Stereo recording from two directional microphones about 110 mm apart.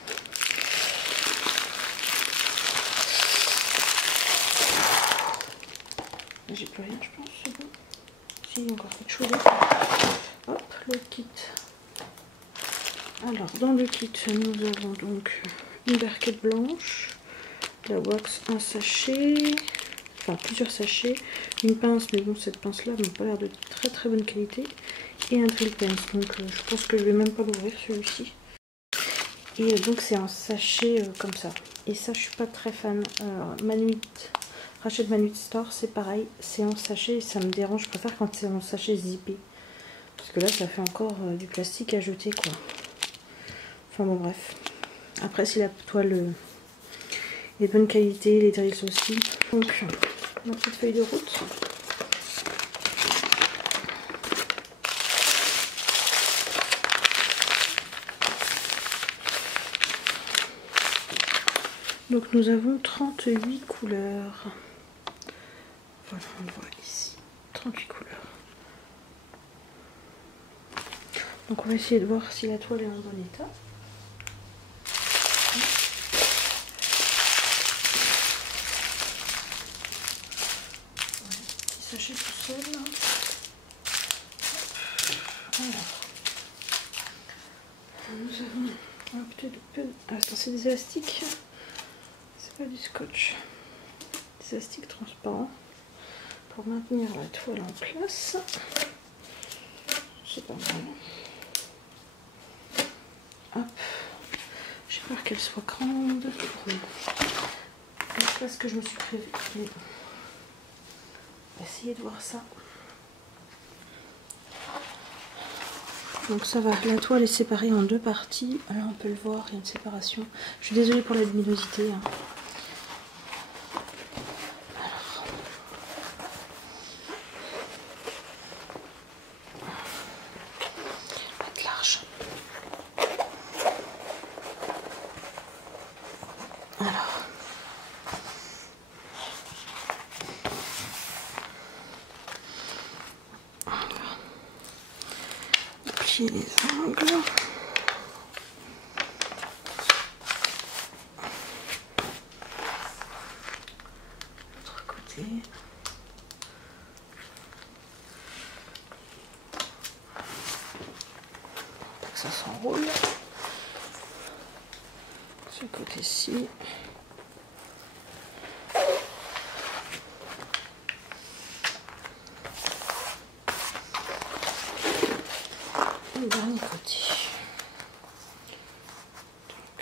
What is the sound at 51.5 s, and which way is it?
Crumpling, 20° left (ahead or behind).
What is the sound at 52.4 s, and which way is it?
Crumpling, 35° left (ahead or behind).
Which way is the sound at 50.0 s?
20° left (ahead or behind).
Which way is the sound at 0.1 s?
15° left (ahead or behind).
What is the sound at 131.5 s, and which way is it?
Whispering, 40° right (ahead or behind).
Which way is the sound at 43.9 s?
45° left (ahead or behind).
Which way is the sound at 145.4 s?
5° left (ahead or behind).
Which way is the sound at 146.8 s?
30° right (ahead or behind).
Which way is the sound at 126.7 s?
40° right (ahead or behind).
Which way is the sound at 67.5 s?
10° left (ahead or behind).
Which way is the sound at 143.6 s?
45° right (ahead or behind).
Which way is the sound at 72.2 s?
40° left (ahead or behind).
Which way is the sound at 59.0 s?
10° left (ahead or behind).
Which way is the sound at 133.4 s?
20° right (ahead or behind).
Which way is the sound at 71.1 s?
35° left (ahead or behind).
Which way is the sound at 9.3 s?
20° left (ahead or behind).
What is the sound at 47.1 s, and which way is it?
Speech, 35° left (ahead or behind).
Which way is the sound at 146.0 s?
35° right (ahead or behind).